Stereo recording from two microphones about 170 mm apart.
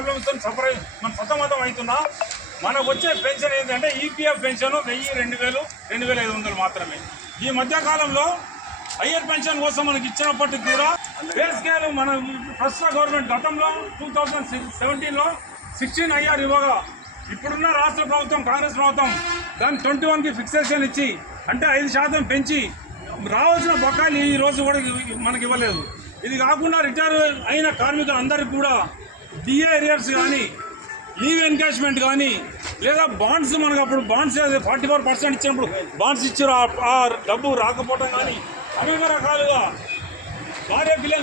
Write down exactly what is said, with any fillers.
మన సతమతం అవుతున్నా. మనకు వచ్చే పెన్షన్ ఏంటంటే ఈపీఎఫ్ పెన్షన్ వెయ్యి రెండు వేలు రెండు వేల ఐదు వందలు మాత్రమే. ఈ మధ్యకాలంలో హయ్యర్ పెన్షన్ కోసం మనకి ఇచ్చినప్పటికీ కూడా పే స్కేల్ మన ప్రస్తుత గవర్నమెంట్ గతంలో టూ థౌజండ్ సెవెంటీన్లో సిక్స్టీన్ ఐఆర్ ఇవ్వగా ఇప్పుడున్న రాష్ట్ర ప్రభుత్వం కాంగ్రెస్ ప్రభుత్వం దాన్ని ట్వంటీ వన్కి ఫిక్సేషన్ ఇచ్చి అంటే ఐదు శాతం పెంచి రావాల్సిన బకాయిలు ఈ రోజు కూడా మనకి ఇవ్వలేదు. ఇది కాకుండా రిటైర్ అయిన కార్మికులందరికీ కూడా డిఏ ఏరియర్స్ కానీ లీవ్ ఎన్కాష్మెంట్ కానీ లేదా బాండ్స్ మనకు అప్పుడు బాండ్స్ ఫార్టీ ఫోర్ పర్సెంట్ ఇచ్చినప్పుడు బాండ్స్ ఇచ్చారు ఆ డబ్బు రాకపోవడం కానీ అనేక రకాలుగా భార్య పిల్లలు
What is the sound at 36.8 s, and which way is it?
Speech, centre (ahead or behind).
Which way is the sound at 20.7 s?
70° right (ahead or behind).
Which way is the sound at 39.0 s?
40° left (ahead or behind).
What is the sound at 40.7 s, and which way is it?
A man's voice, 60° left (ahead or behind).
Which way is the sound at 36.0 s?
25° right (ahead or behind).